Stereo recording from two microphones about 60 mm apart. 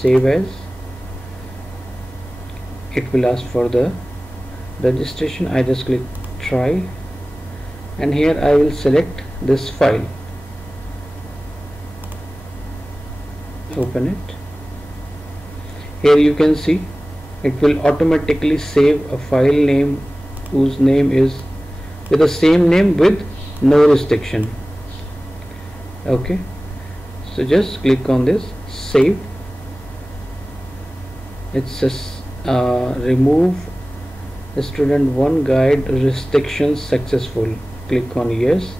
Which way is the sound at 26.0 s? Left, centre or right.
Centre.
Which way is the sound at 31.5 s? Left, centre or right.
Centre.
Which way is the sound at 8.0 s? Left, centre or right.
Centre.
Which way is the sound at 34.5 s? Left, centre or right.
Centre.